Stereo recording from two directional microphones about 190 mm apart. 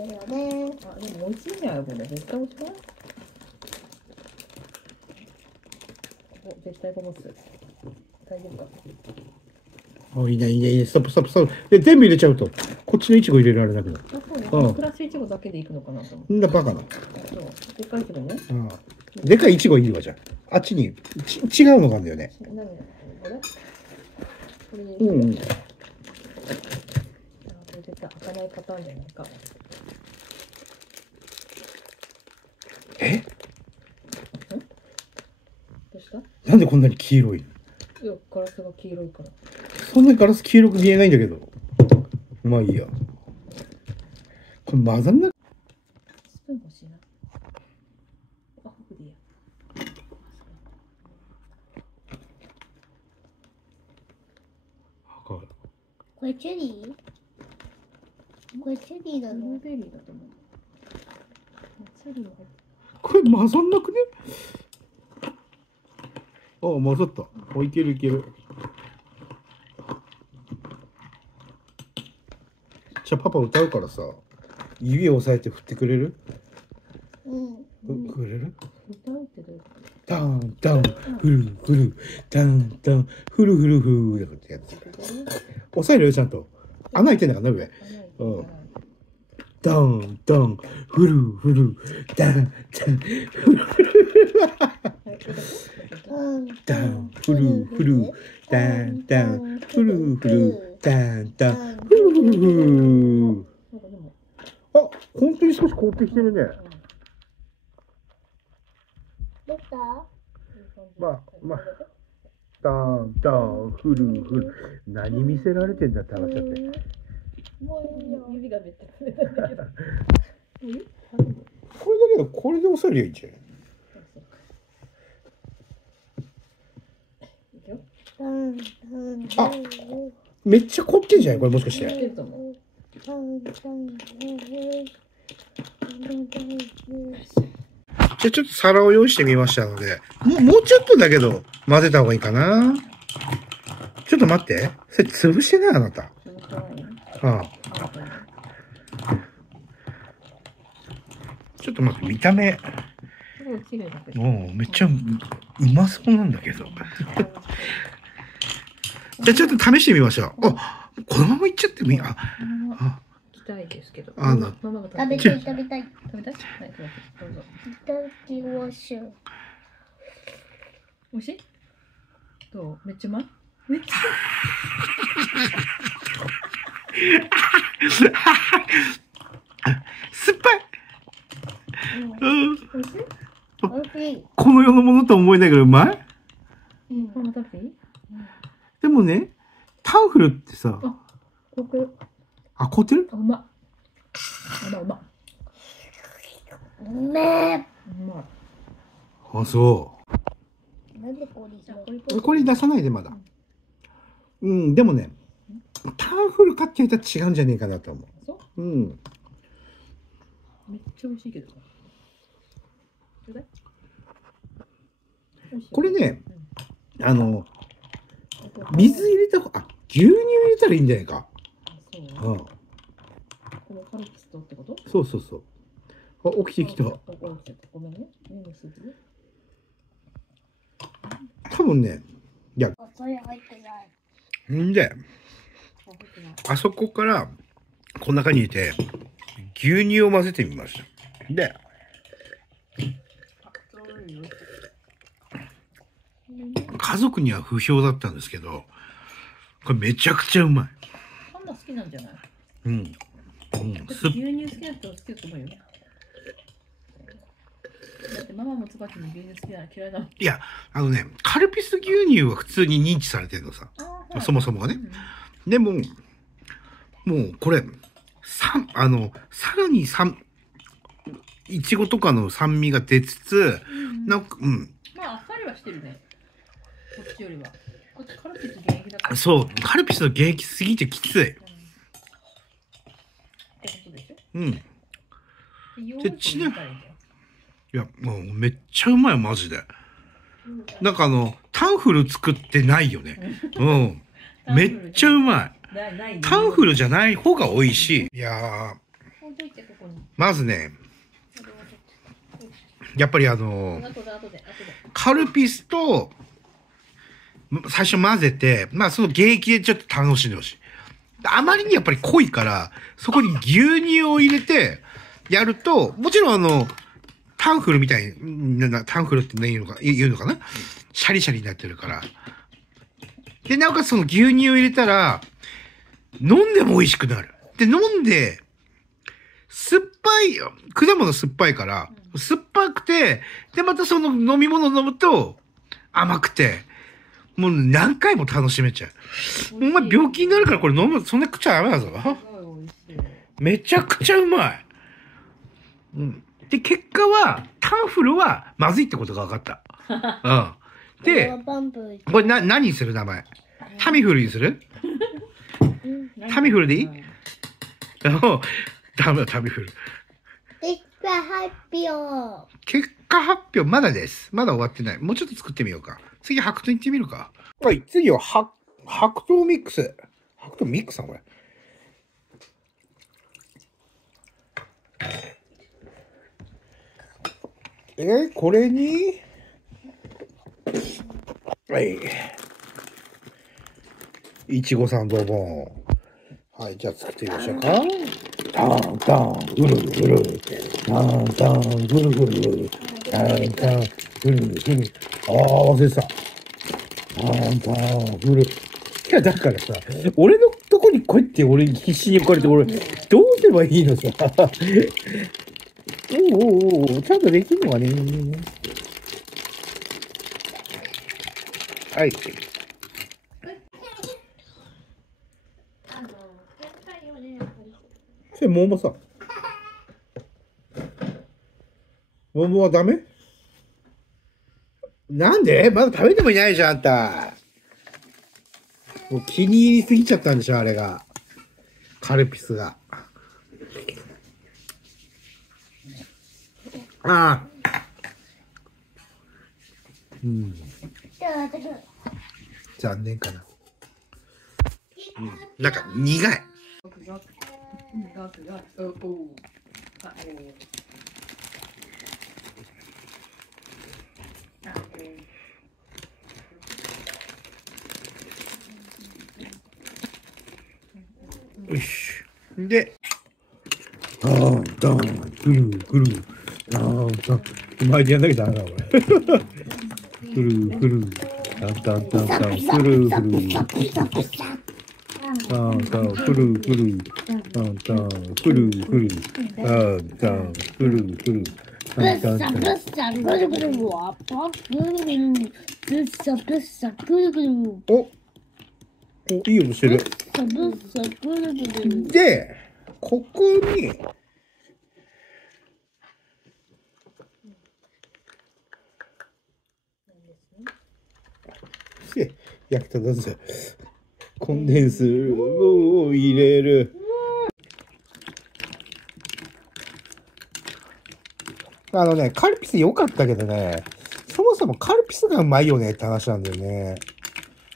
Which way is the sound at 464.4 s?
15° left (ahead or behind).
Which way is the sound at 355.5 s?
5° left (ahead or behind).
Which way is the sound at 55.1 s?
35° left (ahead or behind).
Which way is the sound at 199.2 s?
15° left (ahead or behind).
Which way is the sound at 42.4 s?
40° left (ahead or behind).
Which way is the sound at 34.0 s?
30° left (ahead or behind).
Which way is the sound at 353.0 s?
5° left (ahead or behind).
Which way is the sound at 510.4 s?
Centre (ahead or behind).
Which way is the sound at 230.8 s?
40° left (ahead or behind).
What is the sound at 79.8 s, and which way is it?
Speech, 40° left (ahead or behind).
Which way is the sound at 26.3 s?
55° left (ahead or behind).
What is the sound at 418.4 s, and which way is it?
Speech, 45° left (ahead or behind).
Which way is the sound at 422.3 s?
40° left (ahead or behind).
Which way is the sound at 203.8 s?
35° left (ahead or behind).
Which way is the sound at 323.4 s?
5° left (ahead or behind).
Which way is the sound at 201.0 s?
35° left (ahead or behind).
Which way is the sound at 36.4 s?
35° left (ahead or behind).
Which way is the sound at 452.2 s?
65° left (ahead or behind).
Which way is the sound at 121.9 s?
30° left (ahead or behind).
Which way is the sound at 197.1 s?
Centre (ahead or behind).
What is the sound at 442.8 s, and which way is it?
Speech, 15° left (ahead or behind).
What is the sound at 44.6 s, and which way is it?
Speech, 40° left (ahead or behind).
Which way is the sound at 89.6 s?
35° left (ahead or behind).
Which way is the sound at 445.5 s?
Centre (ahead or behind).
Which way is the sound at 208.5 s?
30° left (ahead or behind).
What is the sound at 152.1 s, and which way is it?
Speech, 10° left (ahead or behind).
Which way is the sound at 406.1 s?
10° left (ahead or behind).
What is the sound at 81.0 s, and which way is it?
Speech, 55° left (ahead or behind).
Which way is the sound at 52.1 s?
45° left (ahead or behind).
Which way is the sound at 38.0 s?
50° left (ahead or behind).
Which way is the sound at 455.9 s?
65° left (ahead or behind).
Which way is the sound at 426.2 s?
15° left (ahead or behind).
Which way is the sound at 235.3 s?
5° left (ahead or behind).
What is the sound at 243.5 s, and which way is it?
Dishes, centre (ahead or behind).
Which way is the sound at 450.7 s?
70° left (ahead or behind).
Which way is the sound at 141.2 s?
5° left (ahead or behind).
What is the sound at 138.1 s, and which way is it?
Speech, 5° left (ahead or behind).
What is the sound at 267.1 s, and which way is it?
Speech, 5° left (ahead or behind).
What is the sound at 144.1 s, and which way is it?
Speech, 10° left (ahead or behind).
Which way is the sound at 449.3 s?
55° left (ahead or behind).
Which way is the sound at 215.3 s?
40° left (ahead or behind).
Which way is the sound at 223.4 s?
40° left (ahead or behind).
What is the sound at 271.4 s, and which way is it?
Speech, 10° left (ahead or behind).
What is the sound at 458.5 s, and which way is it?
Crumpling, 65° left (ahead or behind).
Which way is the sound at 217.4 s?
45° left (ahead or behind).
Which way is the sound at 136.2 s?
50° left (ahead or behind).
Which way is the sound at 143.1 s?
40° left (ahead or behind).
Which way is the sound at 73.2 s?
30° left (ahead or behind).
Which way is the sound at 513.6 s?
5° right (ahead or behind).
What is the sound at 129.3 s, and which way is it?
Speech, 40° left (ahead or behind).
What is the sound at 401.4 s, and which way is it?
Speech, 20° left (ahead or behind).